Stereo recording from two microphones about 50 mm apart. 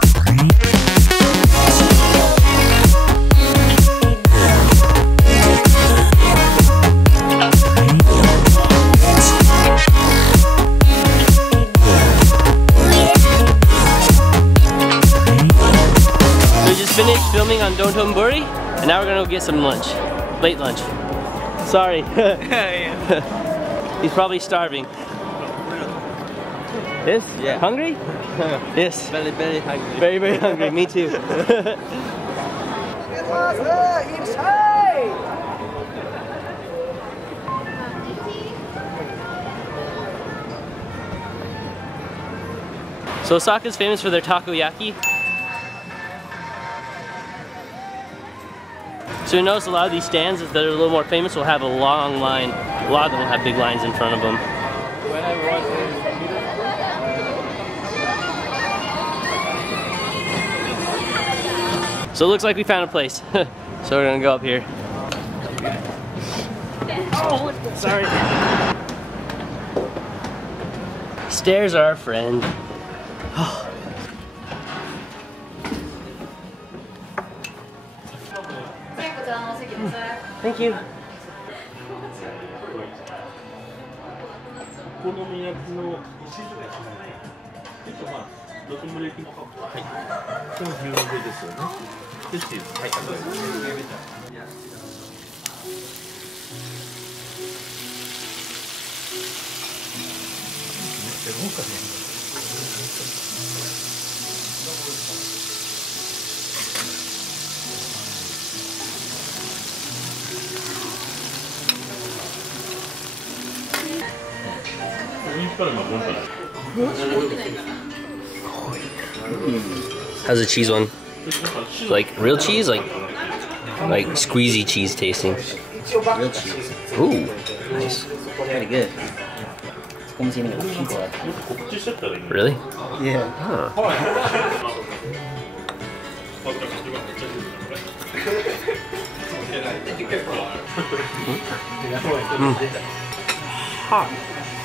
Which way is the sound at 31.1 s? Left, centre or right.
Centre.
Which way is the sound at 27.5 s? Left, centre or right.
Left.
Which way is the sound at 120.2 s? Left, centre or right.
Centre.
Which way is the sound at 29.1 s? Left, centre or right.
Centre.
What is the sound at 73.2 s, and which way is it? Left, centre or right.
Music, centre.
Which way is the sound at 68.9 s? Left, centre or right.
Centre.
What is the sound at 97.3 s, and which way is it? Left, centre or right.
Frying, centre.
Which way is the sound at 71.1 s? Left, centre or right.
Centre.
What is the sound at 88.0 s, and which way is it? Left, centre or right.
Stir, centre.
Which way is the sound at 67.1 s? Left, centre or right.
Centre.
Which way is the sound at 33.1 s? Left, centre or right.
Centre.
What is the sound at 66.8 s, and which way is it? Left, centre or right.
Basketball bounce, centre.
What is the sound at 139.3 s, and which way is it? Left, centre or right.
Music, centre.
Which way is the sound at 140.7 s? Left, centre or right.
Centre.